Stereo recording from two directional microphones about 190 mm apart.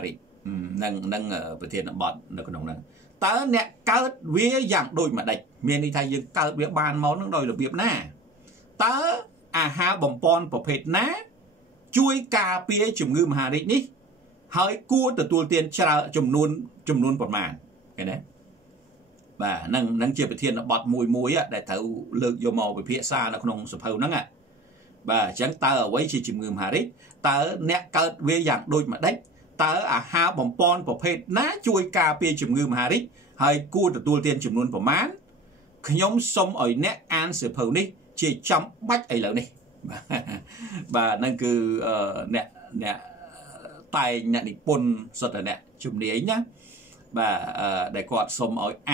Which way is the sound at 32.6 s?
15° right (ahead or behind).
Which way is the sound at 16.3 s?
10° right (ahead or behind).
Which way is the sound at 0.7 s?
15° right (ahead or behind).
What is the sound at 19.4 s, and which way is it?
Speech, 15° right (ahead or behind).